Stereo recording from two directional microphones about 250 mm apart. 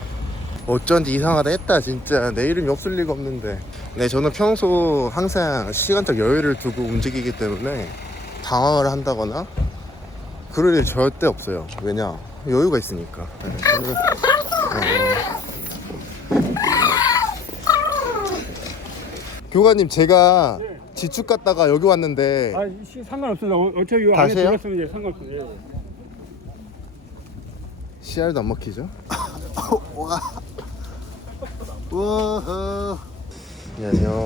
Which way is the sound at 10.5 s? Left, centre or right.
Centre.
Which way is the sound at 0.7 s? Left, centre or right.
Centre.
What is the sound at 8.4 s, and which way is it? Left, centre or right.
Speech, centre.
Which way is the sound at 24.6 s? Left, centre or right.
Right.